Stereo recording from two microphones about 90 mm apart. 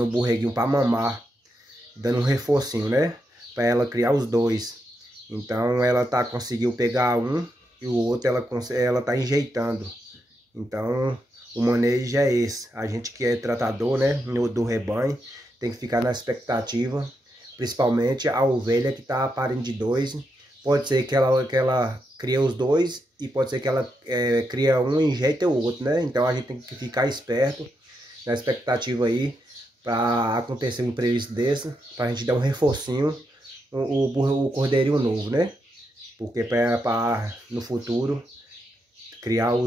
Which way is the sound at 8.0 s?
45° right (ahead or behind).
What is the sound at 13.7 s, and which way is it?
Speech, 25° right (ahead or behind).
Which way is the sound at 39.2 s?
40° right (ahead or behind).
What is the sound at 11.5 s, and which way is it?
Speech, 35° right (ahead or behind).